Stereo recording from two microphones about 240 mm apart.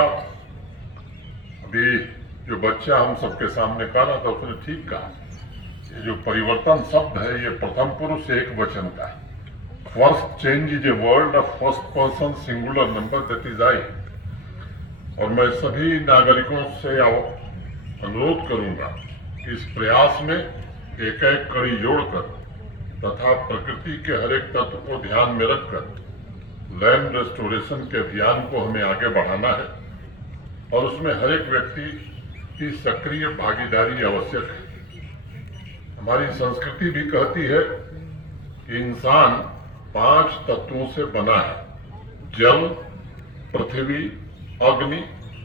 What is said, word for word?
अभी जो बच्चा हम सबके सामने कह रहा था उसने ठीक कहा, ये जो परिवर्तन शब्द है ये प्रथम पुरुष एक वचन का है। First change is a word of first person singular number that is I. और मैं सभी नागरिकों से अनुरोध करूंगा कि इस प्रयास में एक एक कड़ी जोड़कर तथा प्रकृति के हर एक तत्व को ध्यान में रखकर लैंड रेस्टोरेशन के अभियान को हमें आगे बढ़ाना है और उसमें हर एक व्यक्ति की सक्रिय भागीदारी आवश्यक है। हमारी संस्कृति भी कहती है कि इंसान पांच तत्वों से बना है, जल, पृथ्वी, अग्नि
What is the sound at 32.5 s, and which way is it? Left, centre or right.
A man's voice, left.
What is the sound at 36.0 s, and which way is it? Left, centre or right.
A man's voice, left.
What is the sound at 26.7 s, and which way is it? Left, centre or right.
A man's voice, left.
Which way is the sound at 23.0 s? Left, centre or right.
Left.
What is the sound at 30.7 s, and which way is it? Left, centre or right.
A man's voice, left.